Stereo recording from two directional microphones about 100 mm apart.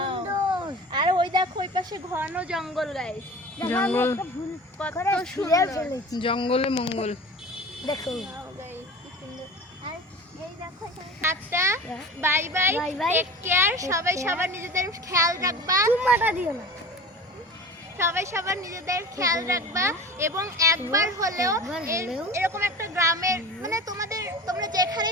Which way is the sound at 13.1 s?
25° right (ahead or behind).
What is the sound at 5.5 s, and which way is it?
Speech, 35° left (ahead or behind).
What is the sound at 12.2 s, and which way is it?
A woman's voice, 25° right (ahead or behind).